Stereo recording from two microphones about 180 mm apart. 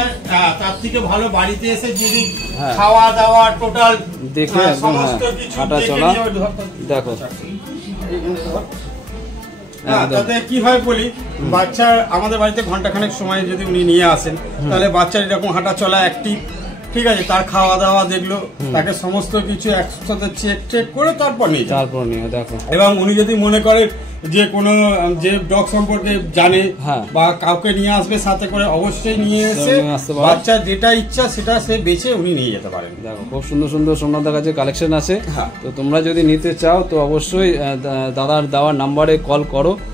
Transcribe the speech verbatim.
তার থেকে ভালো বাড়িতে এসে যদি খাওয়া দাওয়া টোটাল দেখে সমস্ত কিছু দেখো তাতে কি হয় বলি, বাচ্চা আমাদের বাড়িতে ঘন্টাখানেক সময় যদি উনি নিয়ে আসেন তাহলে বাচ্চার এরকম হাঁটা চলা অ্যাক্টিভ, ঠিক আছে, তার খাওয়া দাওয়া দেখলো, তাকে সমস্ত কিছু একসাথে চেক চেক করে তারপর নিয়ে তারপর নিয়ে দেখো। এবং উনি যদি মনে করে যে কোনো যে ডগ সম্পর্কে জানে বা কাউকে নিয়ে আসবে সাথে করে, অবশ্যই নিয়ে এসে বাচ্চা যেটা ইচ্ছা সেটা সে বেছে উনি নিয়ে যেতে পারেন। দেখো খুব সুন্দর সুন্দর সোনাদার কাছে কালেকশন আছে, তো তোমরা যদি নিতে চাও তো অবশ্যই দাদার দেওয়ার নাম্বারে কল করো।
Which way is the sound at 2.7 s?
Centre (ahead or behind).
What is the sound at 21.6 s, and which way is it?
A man's voice, 10° left (ahead or behind).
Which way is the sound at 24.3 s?
45° left (ahead or behind).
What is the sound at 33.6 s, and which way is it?
A man's voice, 15° left (ahead or behind).